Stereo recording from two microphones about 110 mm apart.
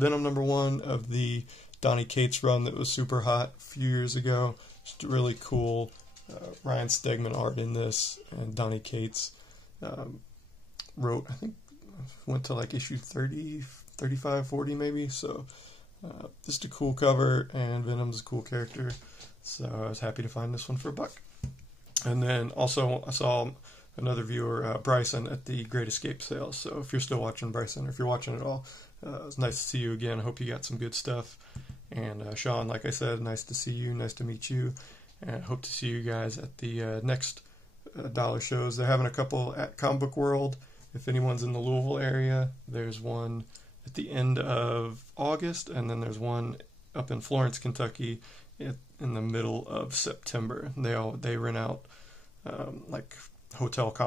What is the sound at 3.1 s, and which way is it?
Speech, 40° left (ahead or behind).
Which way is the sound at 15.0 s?
55° left (ahead or behind).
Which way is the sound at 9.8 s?
35° left (ahead or behind).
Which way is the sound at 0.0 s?
25° left (ahead or behind).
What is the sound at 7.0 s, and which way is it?
Speech, 80° left.